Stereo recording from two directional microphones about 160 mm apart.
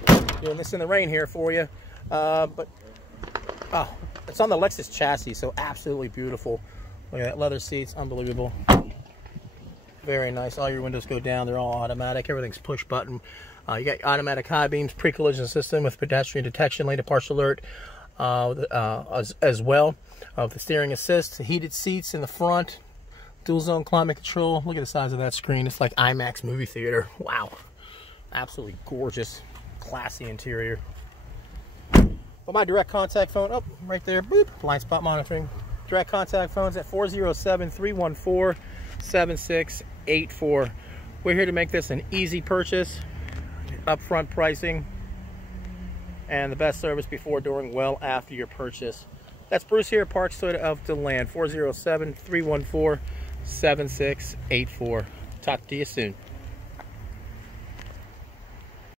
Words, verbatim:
Doing this in the rain here for you. Uh, but, oh, it's on the Lexus chassis, so absolutely beautiful. Look at that, leather seats, unbelievable. Very nice. All your windows go down. They're all automatic. Everything's push button. Uh, you got automatic high beams, pre-collision system with pedestrian detection, lane departure alert uh, uh, as, as well. Uh, the steering assist, heated seats in the front, dual zone climate control. Look at the size of that screen. It's like IMAX movie theater. Wow. Absolutely gorgeous, classy interior. But my direct contact phone, oh, right there, boop, blind spot monitoring. Direct contact phone's at four oh seven, three one four, seven six eight four. We're here to make this an easy purchase, upfront pricing, and the best service before, during, well after your purchase. That's Bruce here, Parks Toyota of DeLand, four oh seven, three one four, seven six eight four. Talk to you soon.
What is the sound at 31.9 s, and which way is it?
Speech, 25° left (ahead or behind).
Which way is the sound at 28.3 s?
25° left (ahead or behind).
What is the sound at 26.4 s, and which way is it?
Speech, 5° left (ahead or behind).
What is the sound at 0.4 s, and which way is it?
Speech, 25° left (ahead or behind).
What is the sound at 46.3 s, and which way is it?
Speech, 10° left (ahead or behind).